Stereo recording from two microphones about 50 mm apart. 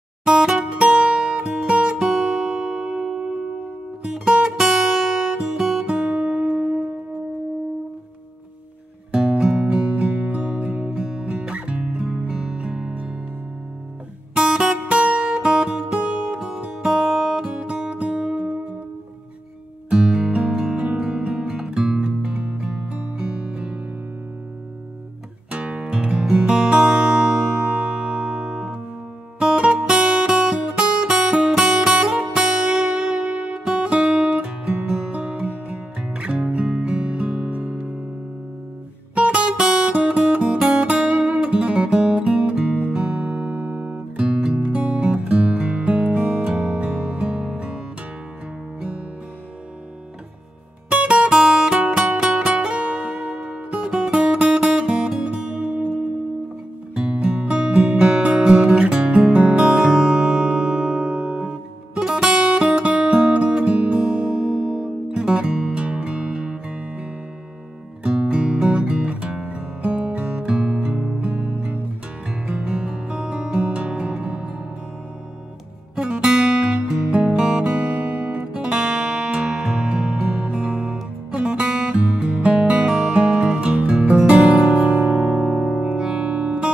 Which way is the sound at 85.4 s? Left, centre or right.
Centre.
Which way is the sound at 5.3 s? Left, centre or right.
Right.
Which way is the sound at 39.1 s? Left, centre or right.
Right.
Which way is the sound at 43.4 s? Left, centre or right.
Right.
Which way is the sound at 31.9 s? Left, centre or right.
Right.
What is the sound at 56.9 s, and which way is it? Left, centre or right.
Music, centre.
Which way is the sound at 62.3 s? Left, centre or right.
Right.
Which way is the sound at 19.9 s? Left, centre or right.
Centre.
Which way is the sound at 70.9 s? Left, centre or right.
Right.